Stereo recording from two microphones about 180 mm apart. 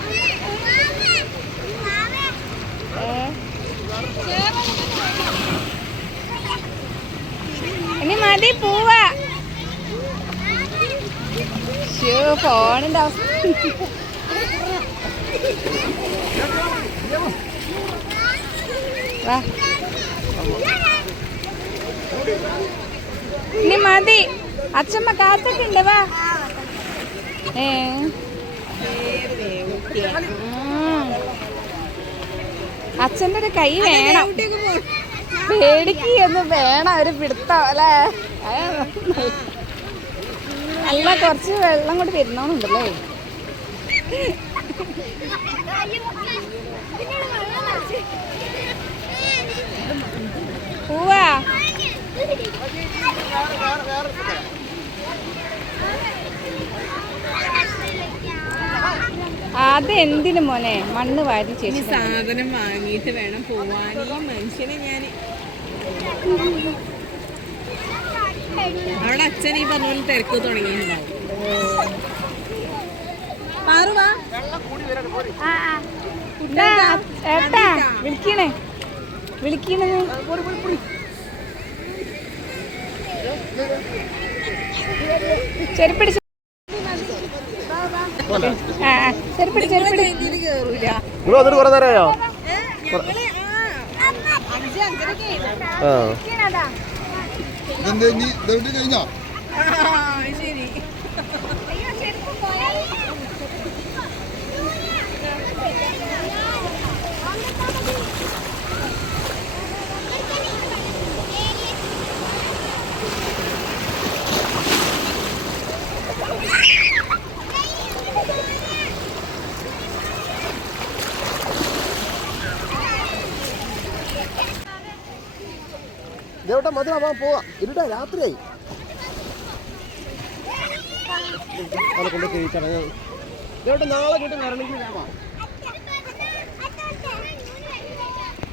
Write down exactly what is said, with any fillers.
ini mati പൂവാ ഫോണിന്റെ അവസ്ഥ വാ ഇനി മതി അച്ഛമ്മ കാത്തിട്ടുണ്ട് വാ ഏ അച്ഛൻ്റെ ഒരു കൈ വേണം പേടിക്കൊന്നും വേണം ഒരു പിടുത്തം അല്ലേ അല്ല കുറച്ച് വെള്ളം കൂടി വരുന്നോന്നുണ്ടല്ലേ പൂവാ അതെന്തിനു മോനെ മണ്ണ് വാരി ചേച്ചി സാധനം വാങ്ങിയിട്ട് വേണം പോവാൻ ഈ മനുഷ്യനെ ഞാൻ അവിടെ അച്ഛൻ ഈ പറഞ്ഞ പോലെ തിരക്ക് തുടങ്ങിയിട്ടുണ്ടാവും ഏട്ടാ വിളിക്കണേ വിളിക്കണേ ചെരുപ്പിടി ചെരുപ്പിടി ചെരുപ്പിടി കഴിഞ്ഞോ ശരി ദേവട്ടാ മതി ആവാൻ പോവാ ഇരുട്ടാ രാത്രിയായി അവനെ കൊണ്ട് കഴിച്ചാൽ ദേവട്ടെ നാളെ കിട്ടും വരണമെങ്കിൽ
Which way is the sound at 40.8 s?
5° right (ahead or behind).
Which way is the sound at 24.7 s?
10° left (ahead or behind).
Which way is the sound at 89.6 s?
25° right (ahead or behind).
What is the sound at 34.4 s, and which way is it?
Speech, 70° right (ahead or behind).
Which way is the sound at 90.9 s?
5° right (ahead or behind).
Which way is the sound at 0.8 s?
60° right (ahead or behind).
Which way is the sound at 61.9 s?
55° right (ahead or behind).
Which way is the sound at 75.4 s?
Centre (ahead or behind).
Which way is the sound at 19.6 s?
70° right (ahead or behind).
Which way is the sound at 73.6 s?
65° right (ahead or behind).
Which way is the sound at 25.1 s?
30° left (ahead or behind).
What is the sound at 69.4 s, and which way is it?
Speech, 55° right (ahead or behind).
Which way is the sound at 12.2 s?
Centre (ahead or behind).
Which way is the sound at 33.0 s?
15° right (ahead or behind).